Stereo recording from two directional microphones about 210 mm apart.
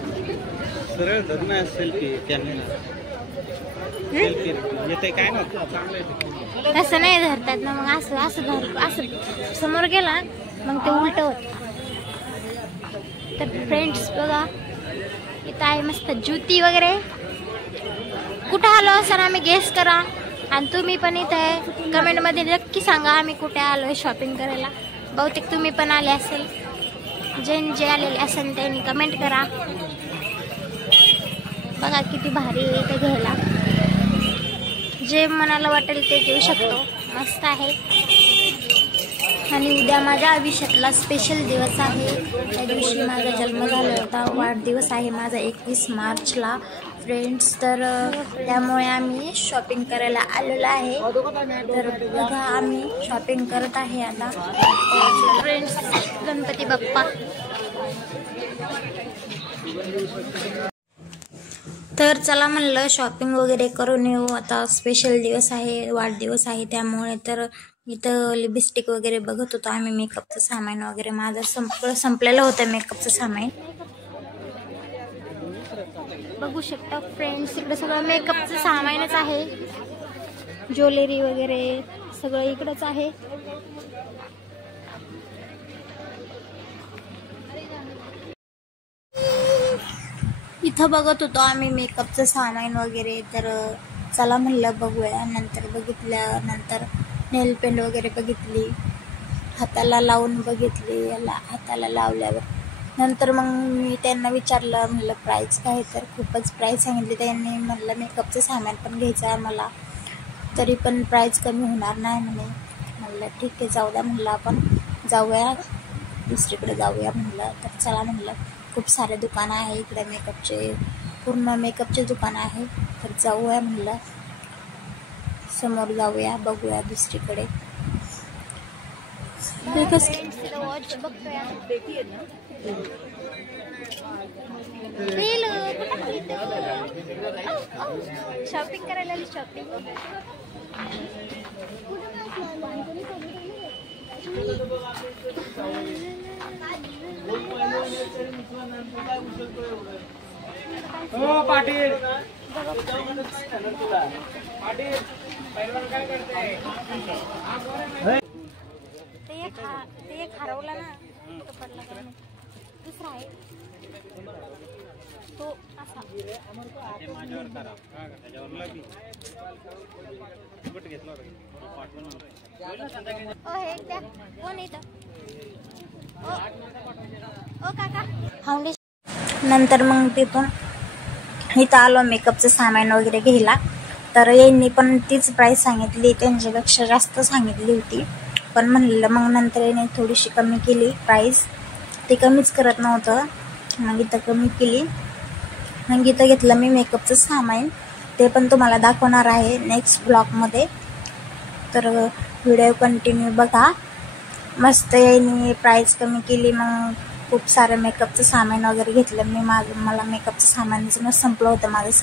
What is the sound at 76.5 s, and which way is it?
A woman's voice, 10° left (ahead or behind).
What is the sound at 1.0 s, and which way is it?
Speech, 50° left (ahead or behind).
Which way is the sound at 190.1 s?
5° left (ahead or behind).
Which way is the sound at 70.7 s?
10° left (ahead or behind).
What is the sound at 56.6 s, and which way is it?
A woman's voice, 5° right (ahead or behind).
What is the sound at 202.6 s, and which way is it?
A woman's voice, 5° left (ahead or behind).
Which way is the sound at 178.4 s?
10° left (ahead or behind).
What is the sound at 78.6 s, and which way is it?
Speech, centre (ahead or behind).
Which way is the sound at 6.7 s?
Centre (ahead or behind).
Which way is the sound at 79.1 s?
15° left (ahead or behind).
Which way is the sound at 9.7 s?
5° left (ahead or behind).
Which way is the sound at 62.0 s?
5° left (ahead or behind).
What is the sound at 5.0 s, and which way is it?
Speech, 45° left (ahead or behind).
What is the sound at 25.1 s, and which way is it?
A woman's voice, centre (ahead or behind).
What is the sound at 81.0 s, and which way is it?
A woman's voice, 25° left (ahead or behind).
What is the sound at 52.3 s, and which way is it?
A woman's voice, 5° left (ahead or behind).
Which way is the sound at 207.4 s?
5° left (ahead or behind).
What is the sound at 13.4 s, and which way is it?
A woman's voice, 5° right (ahead or behind).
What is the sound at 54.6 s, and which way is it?
Speech, 25° left (ahead or behind).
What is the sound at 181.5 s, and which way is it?
A woman's voice, 5° left (ahead or behind).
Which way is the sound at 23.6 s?
Centre (ahead or behind).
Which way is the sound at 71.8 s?
Centre (ahead or behind).